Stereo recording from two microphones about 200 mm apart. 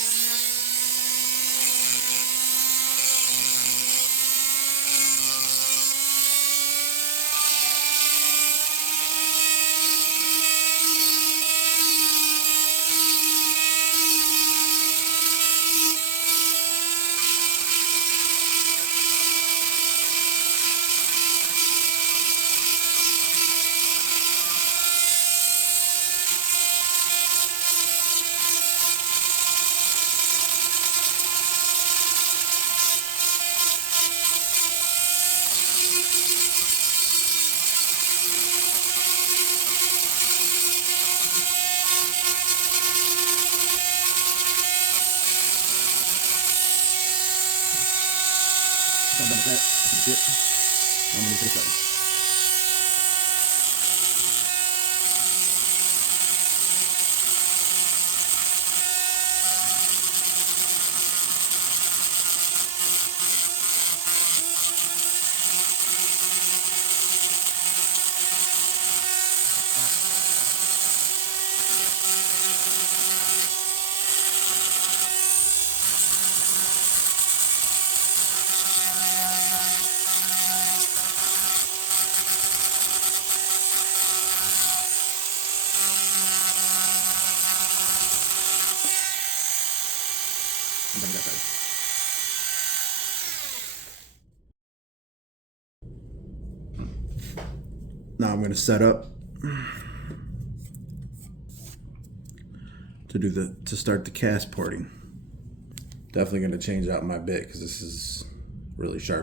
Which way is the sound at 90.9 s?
55° right (ahead or behind).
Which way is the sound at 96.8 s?
55° right (ahead or behind).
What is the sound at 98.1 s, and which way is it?
Speech, 60° right (ahead or behind).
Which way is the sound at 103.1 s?
60° right (ahead or behind).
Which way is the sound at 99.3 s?
60° right (ahead or behind).